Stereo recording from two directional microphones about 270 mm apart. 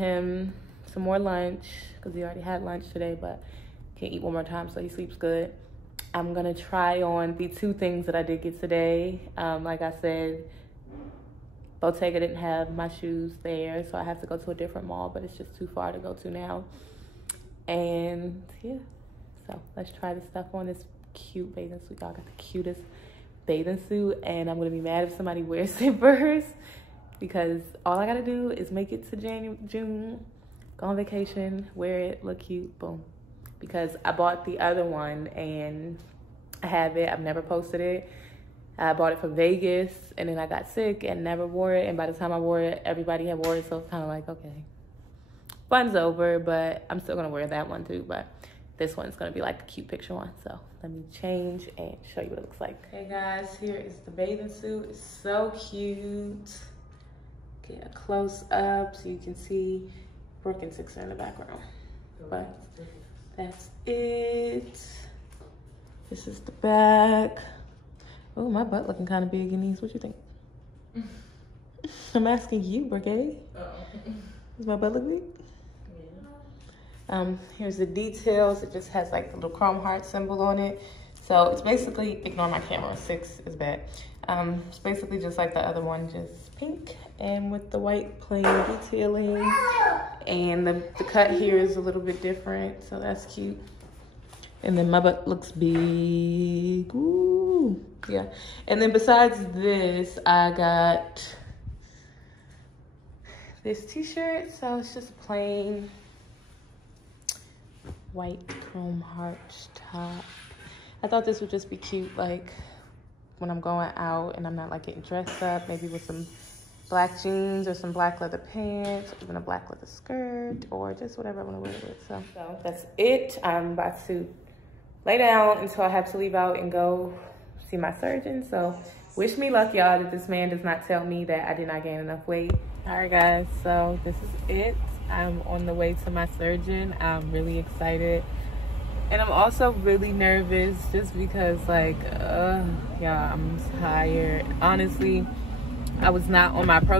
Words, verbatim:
him some more lunch because he already had lunch today, but can't eat one more time, so he sleeps good. I'm gonna try on the two things that I did get today. Um, like I said, Bottega didn't have my shoes there, so I have to go to a different mall, but it's just too far to go to now. And yeah, so let's try this stuff on. This cute bathing suit. Y'all got the cutest bathing suit, and I'm gonna be mad if somebody wears it first, because all I gotta do is make it to January, June, go on vacation, wear it, look cute, boom. Because I bought the other one and I have it, I've never posted it. I bought it for Vegas and then I got sick and never wore it. And by the time I wore it, everybody had wore it. So it's kind of like, okay, fun's over, but I'm still gonna wear that one too. But this one's gonna be like the cute picture one. So let me change and show you what it looks like. Hey guys, here is the bathing suit. It's so cute. Get a close up so you can see Brooke and Sixer in the background. But that's it. This is the back. Oh, my butt looking kind of big in these. What you think? I'm asking you, Brooke. Uh-oh. Does my butt look big? Yeah. Um, here's the details. It just has like the little chrome heart symbol on it. So it's basically, ignore my camera, six is bad. Um, it's basically just like the other one, just pink and with the white plain detailing. And the, the cut here is a little bit different, so that's cute. And then my butt looks big. Ooh, yeah. And then besides this, I got this t-shirt. So it's just a plain white chrome heart top. I thought this would just be cute, like when I'm going out and I'm not like getting dressed up, maybe with some black jeans or some black leather pants, or even a black leather skirt, or just whatever I want to wear it with. So, so that's it. I'm about to lay down until I have to leave out and go see my surgeon. So wish me luck, y'all, that this man does not tell me that I did not gain enough weight. All right, guys, so this is it. I'm on the way to my surgeon. I'm really excited. And I'm also really nervous just because, like, uh, y'all, I'm tired. Honestly, I was not on my protein.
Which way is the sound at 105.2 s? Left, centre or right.
Centre.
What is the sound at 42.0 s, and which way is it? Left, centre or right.
Speech, centre.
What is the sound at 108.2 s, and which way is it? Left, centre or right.
Speech, centre.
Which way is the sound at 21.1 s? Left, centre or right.
Centre.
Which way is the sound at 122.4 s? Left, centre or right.
Centre.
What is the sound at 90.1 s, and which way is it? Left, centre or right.
A woman's voice, centre.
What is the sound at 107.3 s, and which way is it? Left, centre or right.
Clicking, centre.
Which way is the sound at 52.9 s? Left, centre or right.
Centre.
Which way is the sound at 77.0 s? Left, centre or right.
Centre.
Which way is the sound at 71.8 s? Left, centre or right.
Centre.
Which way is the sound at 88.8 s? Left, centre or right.
Left.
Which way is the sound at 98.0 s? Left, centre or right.
Centre.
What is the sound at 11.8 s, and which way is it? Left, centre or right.
A woman's voice, centre.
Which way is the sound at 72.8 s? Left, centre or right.
Centre.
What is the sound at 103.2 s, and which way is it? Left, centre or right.
Speech, centre.